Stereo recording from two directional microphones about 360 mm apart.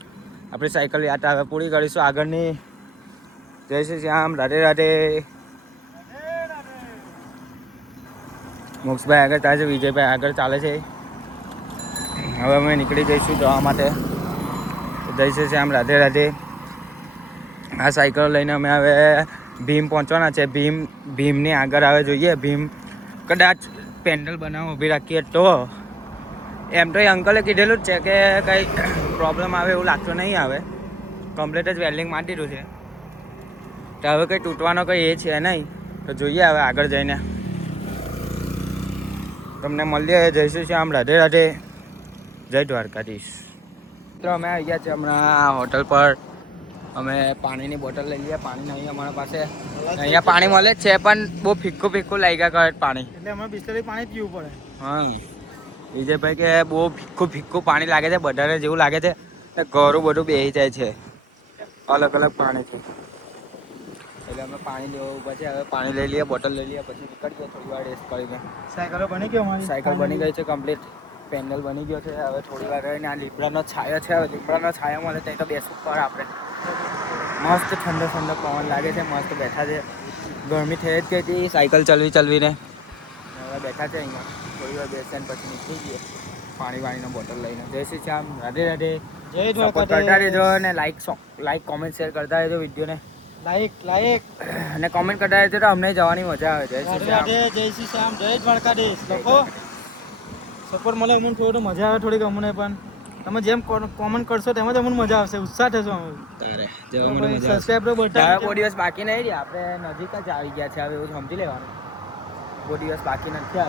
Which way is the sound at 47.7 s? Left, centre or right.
Centre.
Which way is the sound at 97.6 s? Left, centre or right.
Left.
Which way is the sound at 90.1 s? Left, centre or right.
Centre.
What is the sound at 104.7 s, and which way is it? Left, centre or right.
Speech, centre.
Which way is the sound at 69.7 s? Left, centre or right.
Centre.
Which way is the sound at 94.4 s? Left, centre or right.
Centre.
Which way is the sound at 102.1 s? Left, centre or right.
Left.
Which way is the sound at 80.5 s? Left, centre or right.
Centre.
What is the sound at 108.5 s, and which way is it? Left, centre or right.
Speech, centre.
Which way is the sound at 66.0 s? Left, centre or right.
Centre.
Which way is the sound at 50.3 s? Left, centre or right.
Centre.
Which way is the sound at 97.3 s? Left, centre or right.
Centre.